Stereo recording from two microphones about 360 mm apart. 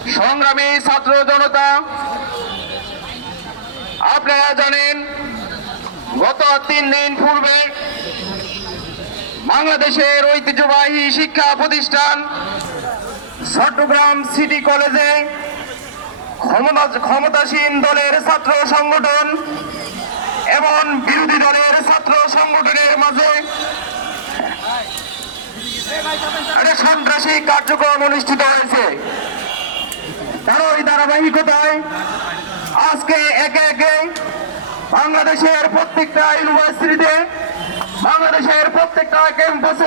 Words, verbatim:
সংগ্রামী ছাত্র জনতা, আপনারা জানেন গত তিন দিন পূর্বে বাংলাদেশের ঐতিহ্যবাহী শিক্ষা প্রতিষ্ঠান চট্টগ্রাম সিটি কলেজে ক্ষমতাসীন দলের ছাত্র সংগঠন এবং বিরোধী দলের ছাত্র সংগঠনের মাঝে একটা সন্ত্রাসী কার্যক্রম অনুষ্ঠিত হয়েছে। তার ওই ধারাবাহিকতায় আজকে একে একে বাংলাদেশের প্রত্যেকটা ইউনিভার্সিটিতে, বাংলাদেশের প্রত্যেকটা ক্যাম্পাসে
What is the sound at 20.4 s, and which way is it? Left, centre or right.
A man's voice, left.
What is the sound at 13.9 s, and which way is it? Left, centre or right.
A man's voice, left.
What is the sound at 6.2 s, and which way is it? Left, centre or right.
A man's voice, right.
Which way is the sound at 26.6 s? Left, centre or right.
Left.